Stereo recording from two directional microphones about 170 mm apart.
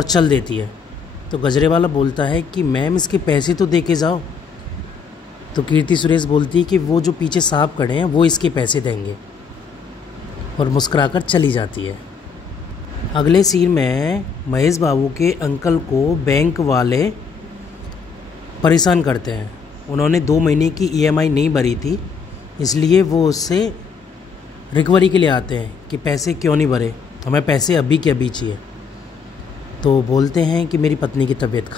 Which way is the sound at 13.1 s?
25° left (ahead or behind).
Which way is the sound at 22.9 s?
20° left (ahead or behind).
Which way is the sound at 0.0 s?
25° left (ahead or behind).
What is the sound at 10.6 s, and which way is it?
Speech, 25° left (ahead or behind).